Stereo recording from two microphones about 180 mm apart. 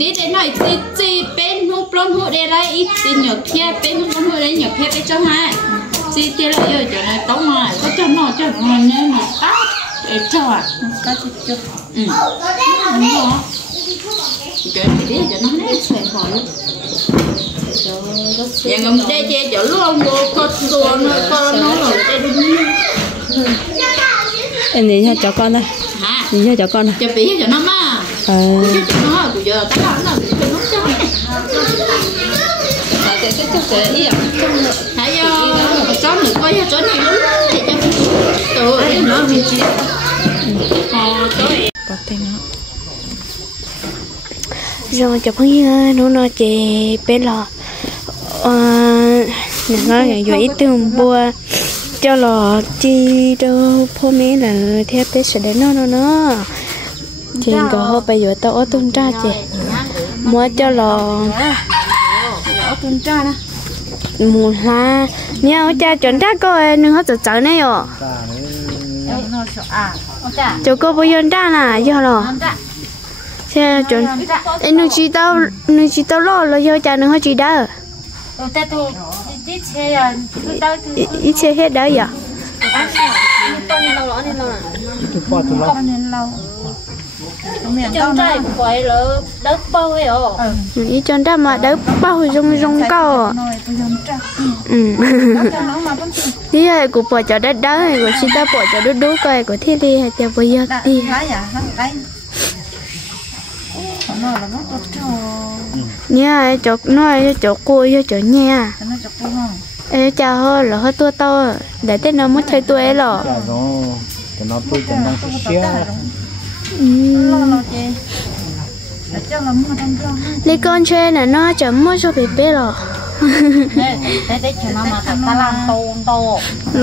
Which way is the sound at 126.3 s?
25° left (ahead or behind).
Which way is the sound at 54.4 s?
5° right (ahead or behind).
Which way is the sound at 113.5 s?
40° left (ahead or behind).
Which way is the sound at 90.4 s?
20° left (ahead or behind).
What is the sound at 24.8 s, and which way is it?
Speech, 40° left (ahead or behind).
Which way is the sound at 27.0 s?
25° left (ahead or behind).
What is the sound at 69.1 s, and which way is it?
Chicken, 5° left (ahead or behind).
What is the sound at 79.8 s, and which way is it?
Speech, 10° left (ahead or behind).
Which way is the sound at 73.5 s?
10° left (ahead or behind).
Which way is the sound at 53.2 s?
60° right (ahead or behind).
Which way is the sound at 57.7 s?
25° left (ahead or behind).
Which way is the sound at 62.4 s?
20° left (ahead or behind).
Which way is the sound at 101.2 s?
5° left (ahead or behind).